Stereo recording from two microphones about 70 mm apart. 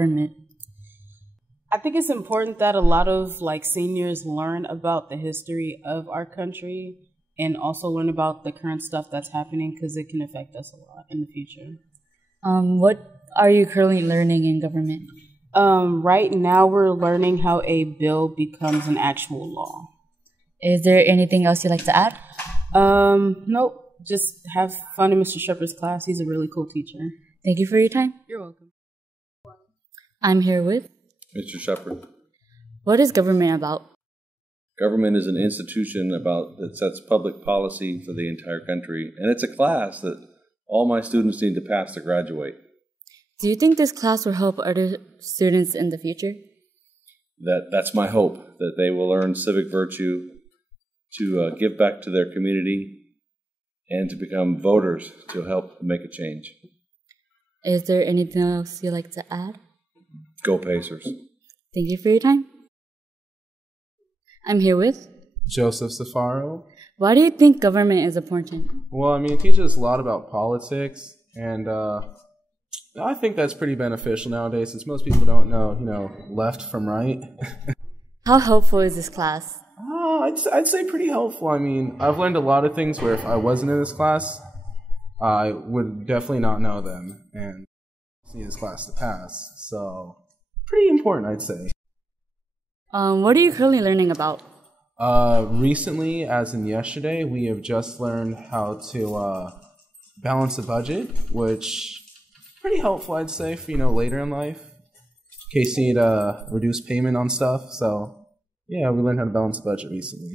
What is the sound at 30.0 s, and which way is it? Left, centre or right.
A woman's voice, right.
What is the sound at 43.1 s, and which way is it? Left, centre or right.
A woman's voice, right.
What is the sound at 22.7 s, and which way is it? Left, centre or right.
Speech, right.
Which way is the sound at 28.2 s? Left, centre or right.
Right.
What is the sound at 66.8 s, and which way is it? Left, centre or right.
A woman's voice, right.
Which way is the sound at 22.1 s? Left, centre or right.
Right.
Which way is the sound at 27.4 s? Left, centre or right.
Right.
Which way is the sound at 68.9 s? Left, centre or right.
Centre.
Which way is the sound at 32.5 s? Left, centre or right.
Right.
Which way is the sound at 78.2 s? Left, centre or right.
Right.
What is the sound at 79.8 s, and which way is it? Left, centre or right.
Speech, centre.